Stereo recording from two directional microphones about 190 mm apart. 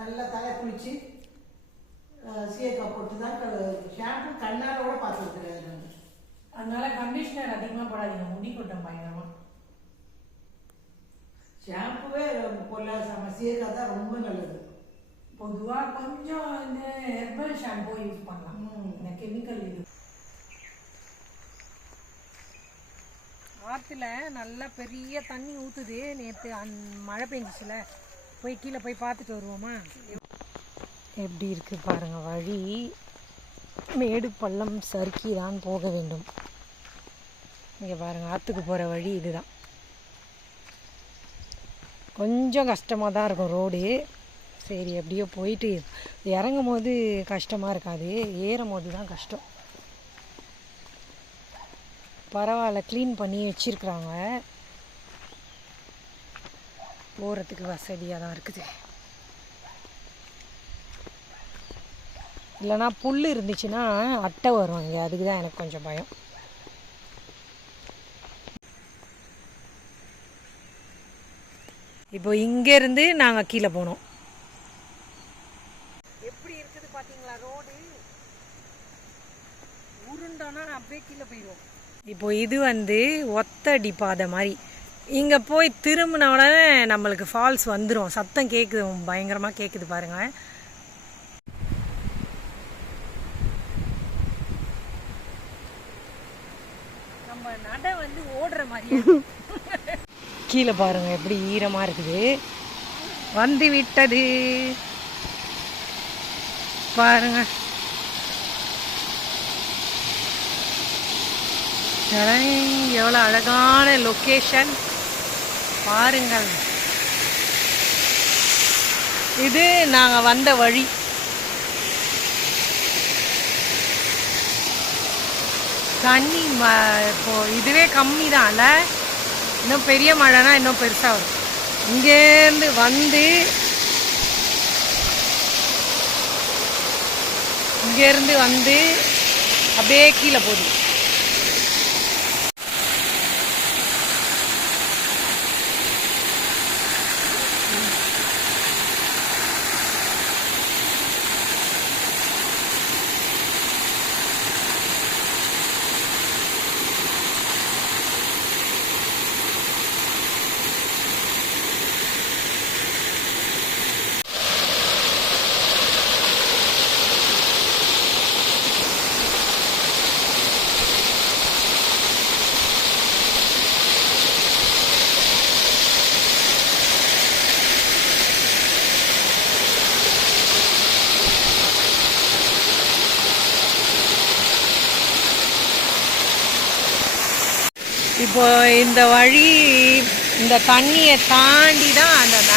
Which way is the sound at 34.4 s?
5° right (ahead or behind).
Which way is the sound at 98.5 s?
5° left (ahead or behind).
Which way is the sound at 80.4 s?
5° left (ahead or behind).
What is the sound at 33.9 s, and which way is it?
Speech, 15° right (ahead or behind).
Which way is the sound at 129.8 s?
5° right (ahead or behind).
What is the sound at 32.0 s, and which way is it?
Speech, 5° right (ahead or behind).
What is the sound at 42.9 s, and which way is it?
Speech, 5° right (ahead or behind).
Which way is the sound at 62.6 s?
10° right (ahead or behind).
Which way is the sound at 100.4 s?
5° right (ahead or behind).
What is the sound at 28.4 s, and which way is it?
Speech, centre (ahead or behind).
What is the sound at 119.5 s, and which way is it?
Speech, centre (ahead or behind).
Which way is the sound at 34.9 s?
20° right (ahead or behind).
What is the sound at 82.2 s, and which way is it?
Speech, 5° right (ahead or behind).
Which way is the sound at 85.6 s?
10° right (ahead or behind).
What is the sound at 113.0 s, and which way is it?
Speech, 5° right (ahead or behind).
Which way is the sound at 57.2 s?
5° right (ahead or behind).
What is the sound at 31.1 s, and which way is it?
Speech, 15° right (ahead or behind).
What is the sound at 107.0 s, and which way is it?
Speech, 10° right (ahead or behind).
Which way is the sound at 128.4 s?
Centre (ahead or behind).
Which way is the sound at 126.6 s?
5° left (ahead or behind).